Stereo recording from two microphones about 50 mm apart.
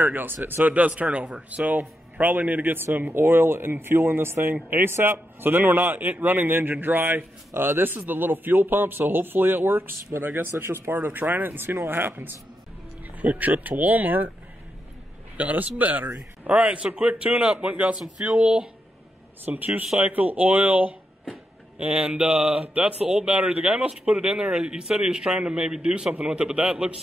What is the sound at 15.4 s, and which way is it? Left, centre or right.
Speech, right.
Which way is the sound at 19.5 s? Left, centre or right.
Right.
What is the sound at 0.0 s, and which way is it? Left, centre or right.
A man's voice, right.